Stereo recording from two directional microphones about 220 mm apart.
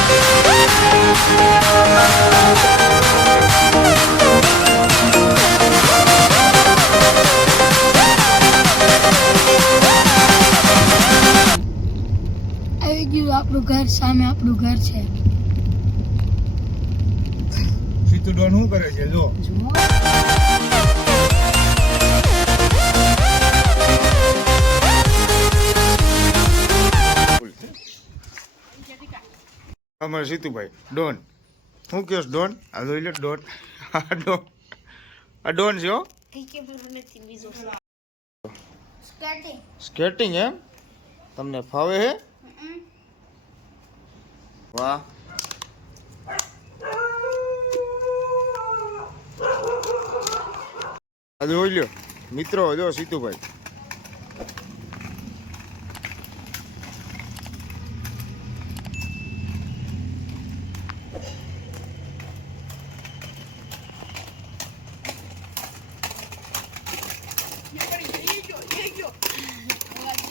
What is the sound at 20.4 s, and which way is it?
Music, centre (ahead or behind).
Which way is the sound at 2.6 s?
Centre (ahead or behind).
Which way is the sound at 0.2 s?
Centre (ahead or behind).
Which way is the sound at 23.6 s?
Centre (ahead or behind).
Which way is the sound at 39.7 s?
5° left (ahead or behind).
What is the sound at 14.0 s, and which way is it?
Vehicle, 10° left (ahead or behind).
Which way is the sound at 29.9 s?
5° right (ahead or behind).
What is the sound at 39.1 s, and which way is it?
A child's voice, 15° right (ahead or behind).